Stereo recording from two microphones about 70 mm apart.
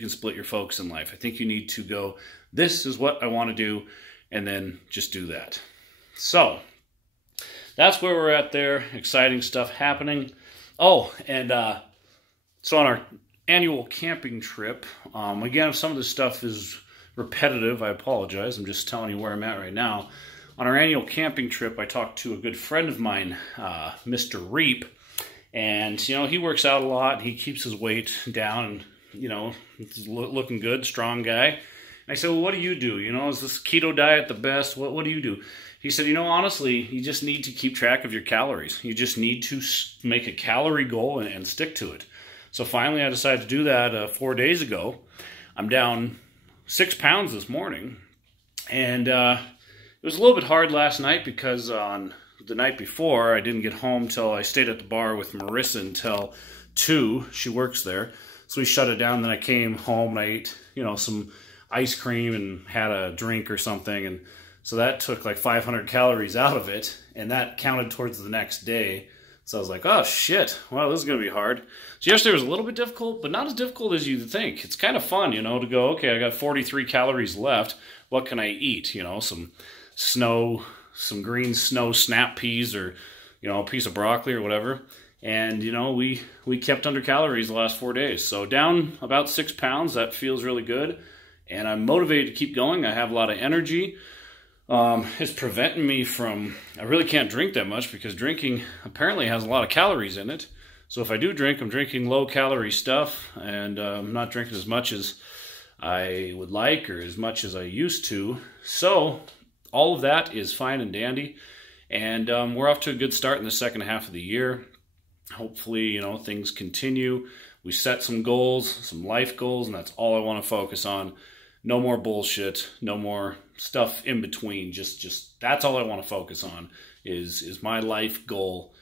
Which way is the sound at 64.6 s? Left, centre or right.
Left.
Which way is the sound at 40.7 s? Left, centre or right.
Left.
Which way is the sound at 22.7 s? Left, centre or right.
Left.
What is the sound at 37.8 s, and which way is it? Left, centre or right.
Speech, left.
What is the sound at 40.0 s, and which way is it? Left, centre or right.
Speech, left.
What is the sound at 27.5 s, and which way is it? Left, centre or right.
Speech, centre.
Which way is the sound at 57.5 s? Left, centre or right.
Left.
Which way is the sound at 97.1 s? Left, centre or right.
Centre.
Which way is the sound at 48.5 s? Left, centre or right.
Left.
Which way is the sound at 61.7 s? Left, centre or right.
Centre.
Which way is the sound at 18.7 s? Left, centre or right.
Left.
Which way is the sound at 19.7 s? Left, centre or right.
Left.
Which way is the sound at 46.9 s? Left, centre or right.
Left.